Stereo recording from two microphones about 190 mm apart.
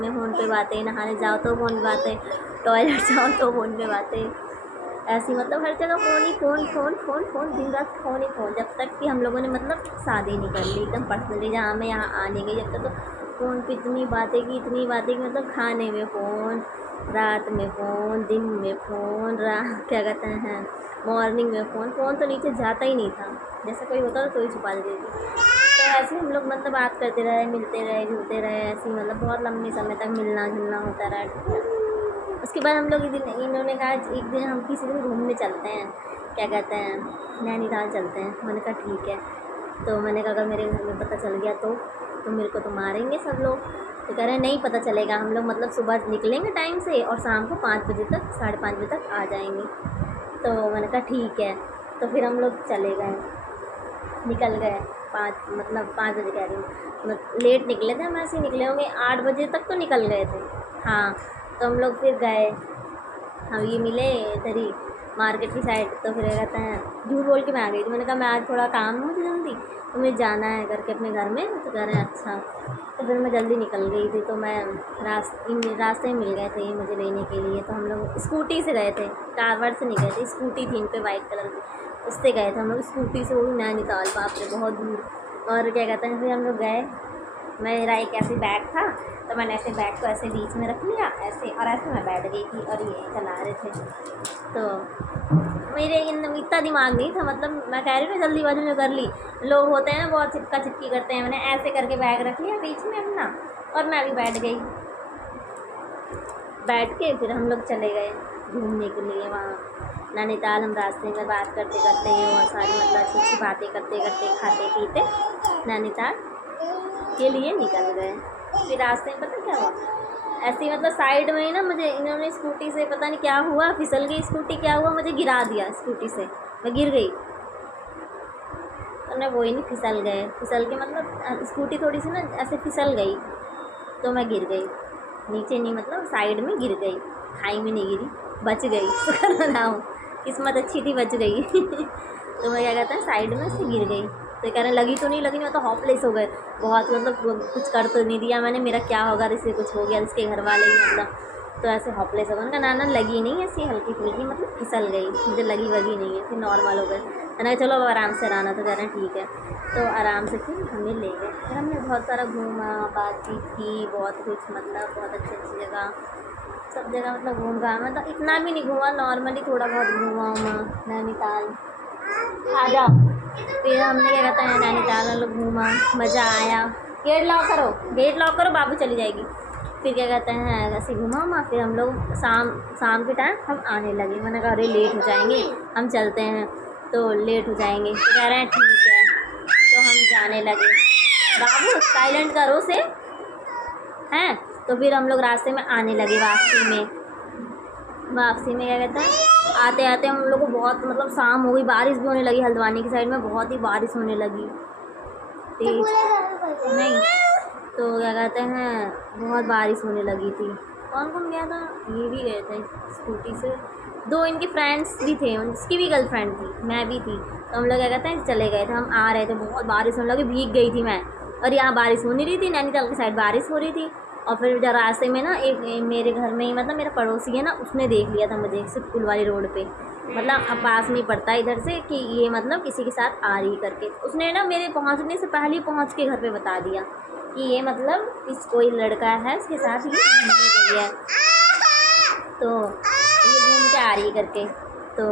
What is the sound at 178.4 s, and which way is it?
A woman's voice, centre (ahead or behind).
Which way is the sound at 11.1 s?
Centre (ahead or behind).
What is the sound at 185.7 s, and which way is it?
A woman's voice, centre (ahead or behind).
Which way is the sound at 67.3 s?
Centre (ahead or behind).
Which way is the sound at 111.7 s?
60° right (ahead or behind).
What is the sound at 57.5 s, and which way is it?
A woman's voice, centre (ahead or behind).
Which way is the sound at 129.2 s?
Centre (ahead or behind).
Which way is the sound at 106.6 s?
Centre (ahead or behind).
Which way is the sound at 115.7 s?
Centre (ahead or behind).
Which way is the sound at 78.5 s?
5° left (ahead or behind).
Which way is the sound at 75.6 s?
Centre (ahead or behind).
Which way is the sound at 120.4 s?
5° right (ahead or behind).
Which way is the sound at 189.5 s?
50° right (ahead or behind).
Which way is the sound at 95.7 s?
Centre (ahead or behind).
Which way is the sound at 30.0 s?
5° left (ahead or behind).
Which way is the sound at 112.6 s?
65° right (ahead or behind).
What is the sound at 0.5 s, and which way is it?
A woman's voice, centre (ahead or behind).